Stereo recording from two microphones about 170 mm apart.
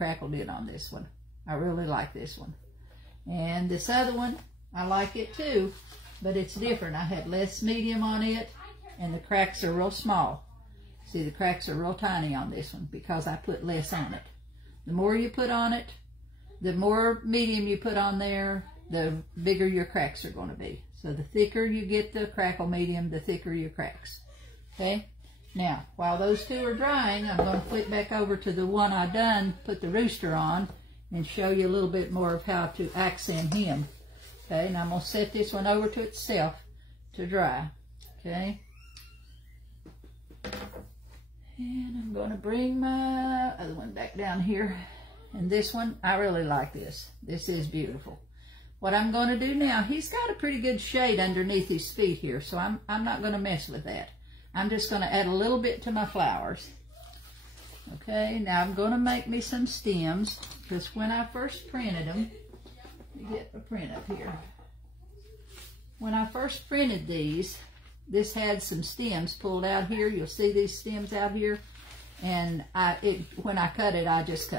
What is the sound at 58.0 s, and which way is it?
Speech, 20° right (ahead or behind).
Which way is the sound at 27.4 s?
20° right (ahead or behind).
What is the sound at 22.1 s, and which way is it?
Speech, 20° right (ahead or behind).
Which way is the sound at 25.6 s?
30° right (ahead or behind).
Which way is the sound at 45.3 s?
20° right (ahead or behind).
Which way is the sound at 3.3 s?
20° right (ahead or behind).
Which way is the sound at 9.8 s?
20° right (ahead or behind).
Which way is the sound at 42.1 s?
25° right (ahead or behind).